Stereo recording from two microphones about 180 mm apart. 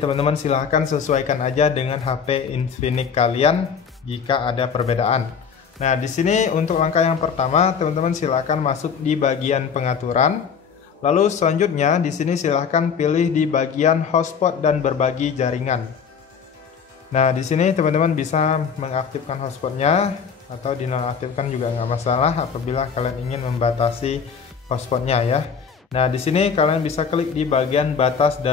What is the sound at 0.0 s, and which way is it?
Speech, 35° left (ahead or behind).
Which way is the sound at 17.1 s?
40° left (ahead or behind).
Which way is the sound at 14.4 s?
40° left (ahead or behind).